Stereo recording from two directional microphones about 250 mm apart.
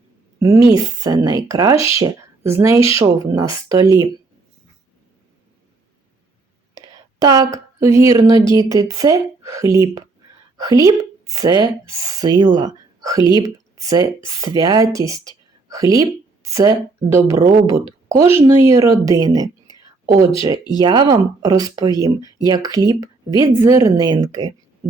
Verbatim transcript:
Місце найкраще знайшов на столі. Так, вірно, діти, це хліб. Хліб – це сила, хліб – це святість, хліб – це добробут кожної родини. Отже, я вам розповім, як хліб від зернинки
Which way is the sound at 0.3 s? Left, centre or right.
Centre.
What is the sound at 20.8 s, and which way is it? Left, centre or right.
Speech, centre.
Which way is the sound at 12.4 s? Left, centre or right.
Centre.